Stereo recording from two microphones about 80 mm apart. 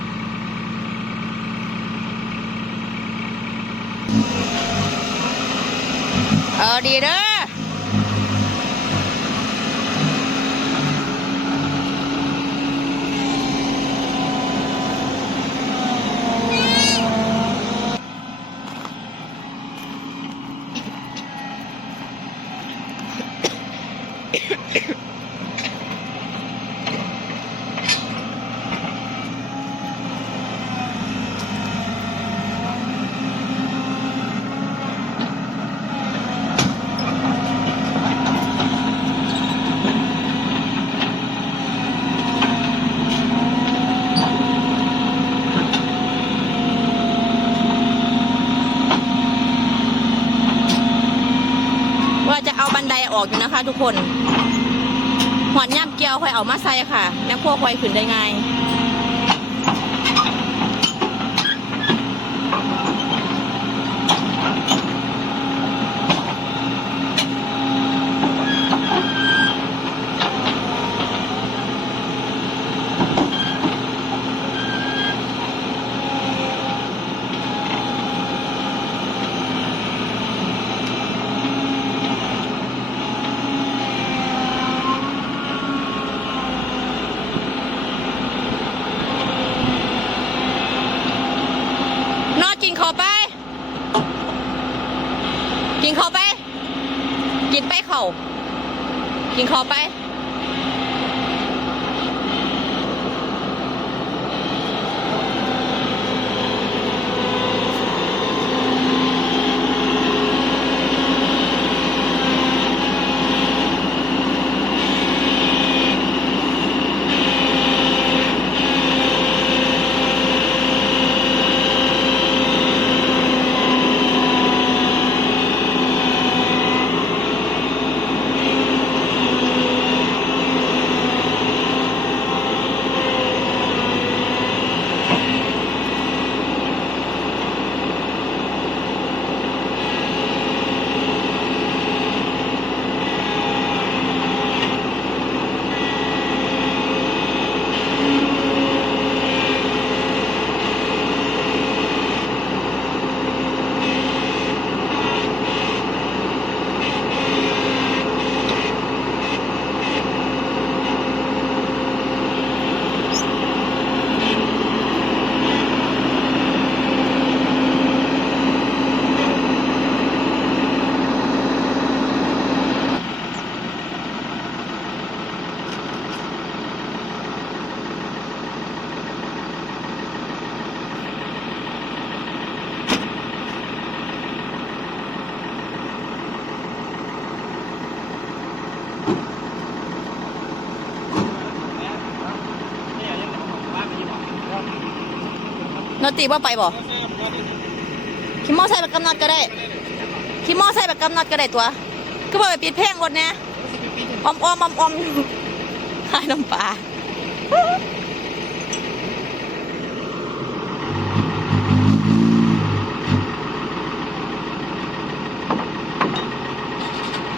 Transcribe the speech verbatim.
เออดีเด้อจะเอาบันไดออกอยู่นะคะทุกคนหอนย่ำเกลียวค่อยเอามาใส่ค่ะแล้วพวกค่อยขึ้นได้ง่ายกินเข้าไปกินเข้าไปกินไปเข่ากินเข้าไปนอตีว่าไปบ่ขี่มอไซค์แบบกำนัดก็ได้ขี่มอไซค์แบบกำนัดก็ได้ตัวก็บอกไปปิดเพลงรถเนี่ยอมอมอมอมขายน้ำปลา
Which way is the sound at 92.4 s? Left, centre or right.
Right.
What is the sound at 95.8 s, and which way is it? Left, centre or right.
Vehicle, right.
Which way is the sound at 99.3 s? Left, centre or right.
Right.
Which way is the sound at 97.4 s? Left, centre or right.
Right.